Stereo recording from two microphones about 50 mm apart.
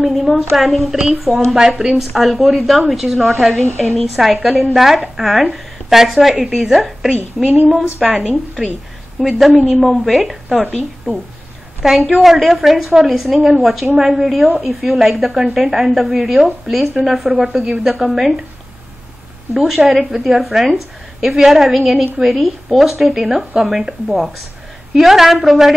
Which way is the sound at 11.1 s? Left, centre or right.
Centre.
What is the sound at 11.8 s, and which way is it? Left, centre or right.
A woman's voice, centre.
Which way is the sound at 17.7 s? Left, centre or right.
Right.